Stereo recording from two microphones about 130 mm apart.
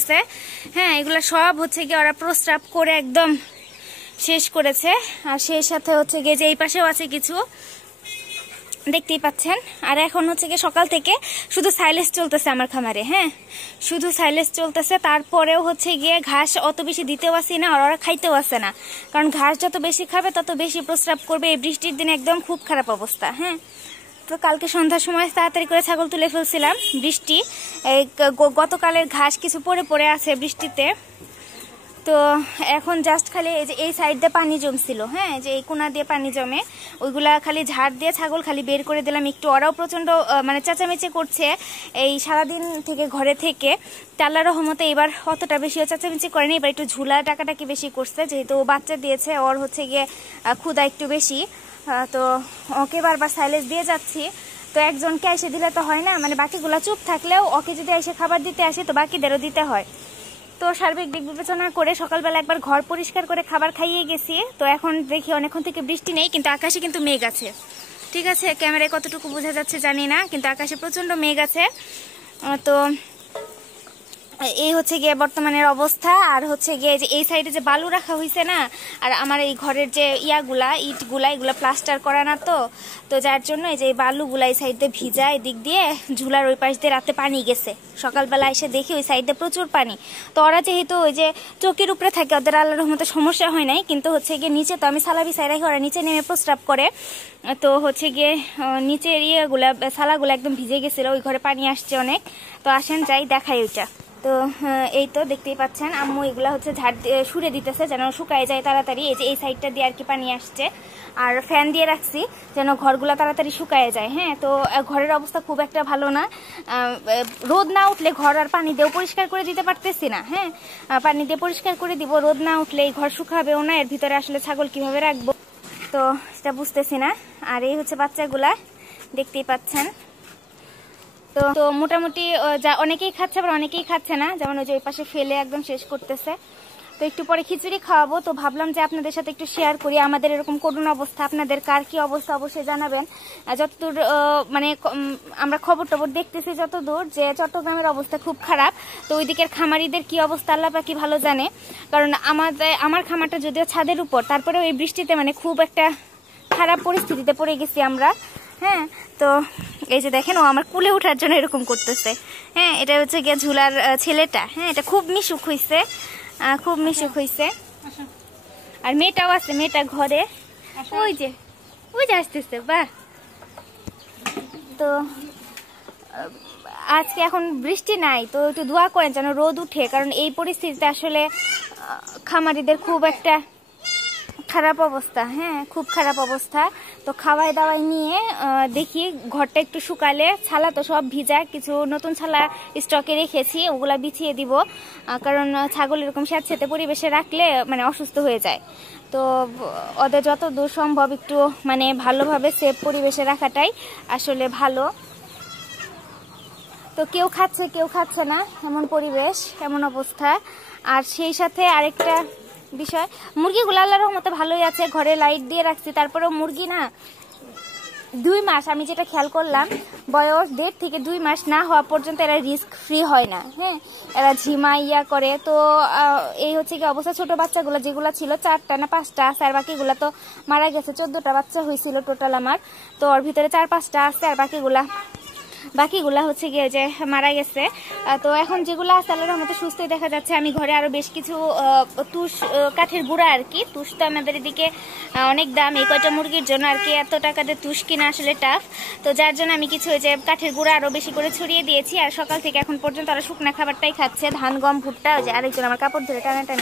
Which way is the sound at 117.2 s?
10° left (ahead or behind).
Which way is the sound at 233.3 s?
10° right (ahead or behind).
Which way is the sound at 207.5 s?
25° right (ahead or behind).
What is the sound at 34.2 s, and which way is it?
Speech, 25° right (ahead or behind).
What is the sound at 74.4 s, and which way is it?
Speech, 10° right (ahead or behind).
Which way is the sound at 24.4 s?
25° right (ahead or behind).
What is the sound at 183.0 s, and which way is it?
Speech, 10° right (ahead or behind).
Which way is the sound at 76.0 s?
20° right (ahead or behind).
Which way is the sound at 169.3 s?
5° left (ahead or behind).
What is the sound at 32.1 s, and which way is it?
Speech, 5° right (ahead or behind).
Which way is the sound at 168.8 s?
10° right (ahead or behind).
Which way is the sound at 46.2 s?
Centre (ahead or behind).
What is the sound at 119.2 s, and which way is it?
A woman's voice, centre (ahead or behind).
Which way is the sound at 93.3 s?
10° right (ahead or behind).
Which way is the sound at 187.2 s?
15° right (ahead or behind).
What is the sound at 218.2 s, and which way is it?
A woman's voice, 20° right (ahead or behind).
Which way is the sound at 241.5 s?
10° right (ahead or behind).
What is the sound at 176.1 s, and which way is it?
Speech, 15° right (ahead or behind).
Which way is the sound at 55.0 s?
25° right (ahead or behind).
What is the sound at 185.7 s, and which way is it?
Speech, 15° left (ahead or behind).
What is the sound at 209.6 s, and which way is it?
A woman's voice, 5° right (ahead or behind).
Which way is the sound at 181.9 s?
10° left (ahead or behind).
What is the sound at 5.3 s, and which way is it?
A woman's voice, 40° right (ahead or behind).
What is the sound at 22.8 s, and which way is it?
Speech, 15° left (ahead or behind).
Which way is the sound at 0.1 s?
10° right (ahead or behind).